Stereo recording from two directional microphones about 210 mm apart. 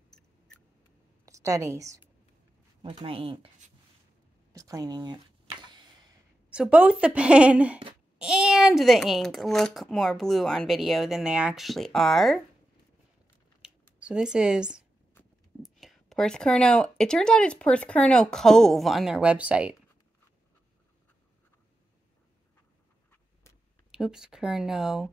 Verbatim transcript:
studies with my ink. Just cleaning it. So both the pen and the ink look more blue on video than they actually are. So this is Porthcurno. It turns out it's Porthcurno Cove on their website. Oops, Curno.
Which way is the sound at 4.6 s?
15° right (ahead or behind).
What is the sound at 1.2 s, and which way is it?
A woman's voice, 15° right (ahead or behind).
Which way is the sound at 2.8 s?
25° right (ahead or behind).